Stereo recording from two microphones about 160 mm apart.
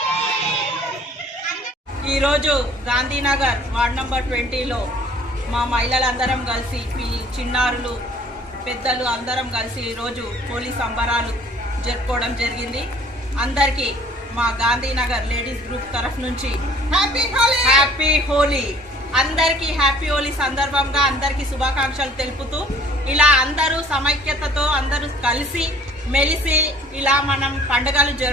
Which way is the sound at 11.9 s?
5° right (ahead or behind).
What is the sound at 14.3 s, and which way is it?
A woman's voice, 5° right (ahead or behind).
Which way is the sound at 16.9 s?
5° right (ahead or behind).